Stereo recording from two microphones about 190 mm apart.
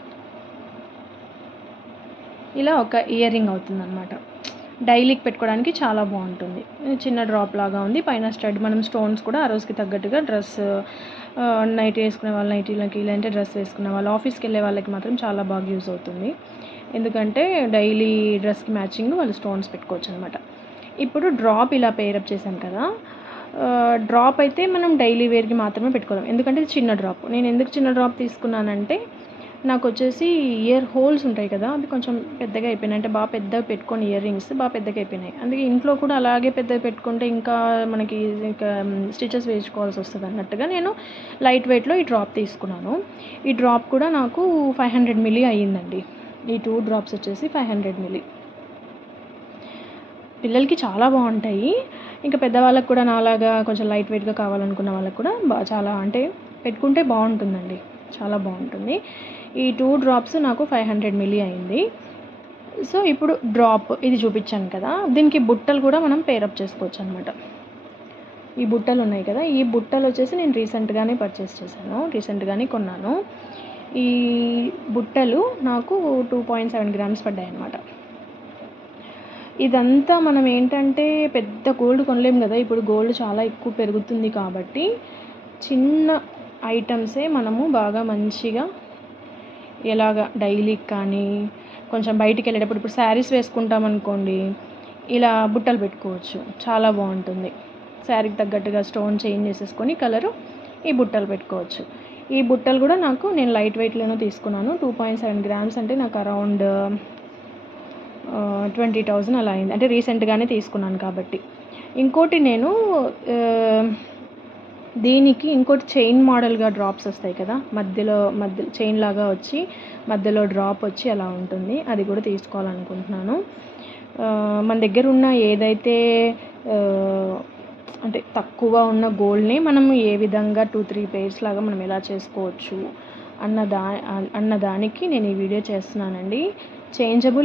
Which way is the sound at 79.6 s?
15° left (ahead or behind).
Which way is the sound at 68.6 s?
15° left (ahead or behind).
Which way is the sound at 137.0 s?
15° left (ahead or behind).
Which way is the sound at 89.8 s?
Centre (ahead or behind).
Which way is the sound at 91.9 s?
5° left (ahead or behind).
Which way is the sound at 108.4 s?
10° left (ahead or behind).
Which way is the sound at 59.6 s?
10° left (ahead or behind).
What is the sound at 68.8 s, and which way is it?
A woman's voice, 15° left (ahead or behind).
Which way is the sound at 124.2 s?
10° left (ahead or behind).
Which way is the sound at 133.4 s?
10° left (ahead or behind).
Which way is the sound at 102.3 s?
15° left (ahead or behind).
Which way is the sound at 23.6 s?
5° left (ahead or behind).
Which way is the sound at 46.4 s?
20° left (ahead or behind).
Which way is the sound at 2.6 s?
5° left (ahead or behind).